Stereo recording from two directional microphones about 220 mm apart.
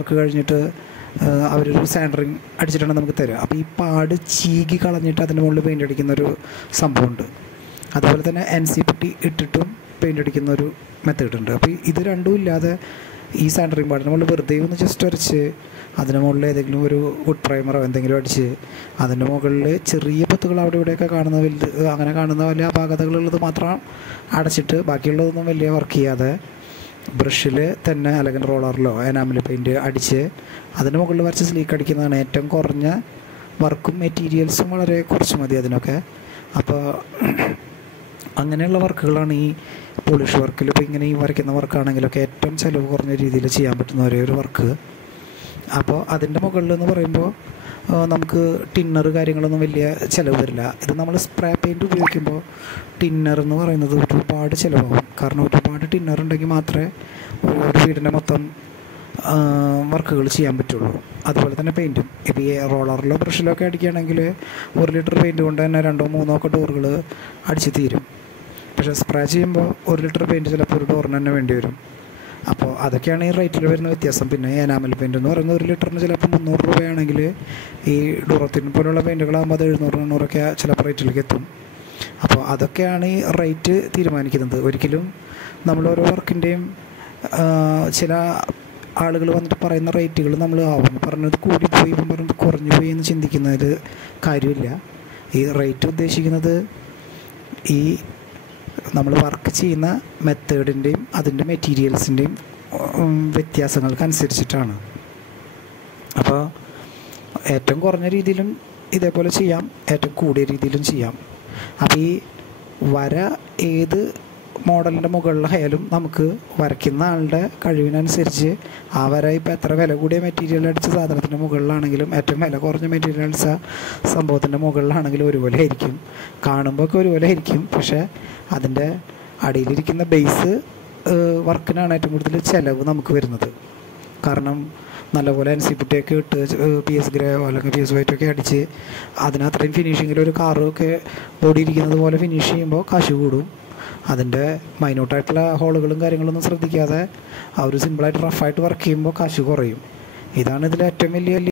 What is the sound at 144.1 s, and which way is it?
Speech, 45° left (ahead or behind).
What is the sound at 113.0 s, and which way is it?
Speech, 45° left (ahead or behind).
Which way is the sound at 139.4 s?
45° left (ahead or behind).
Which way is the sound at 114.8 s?
45° left (ahead or behind).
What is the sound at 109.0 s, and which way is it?
A man's voice, 45° left (ahead or behind).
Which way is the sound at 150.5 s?
45° left (ahead or behind).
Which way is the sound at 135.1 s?
45° left (ahead or behind).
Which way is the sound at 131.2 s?
45° left (ahead or behind).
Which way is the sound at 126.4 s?
45° left (ahead or behind).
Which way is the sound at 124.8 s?
45° left (ahead or behind).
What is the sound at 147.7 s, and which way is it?
Speech, 40° left (ahead or behind).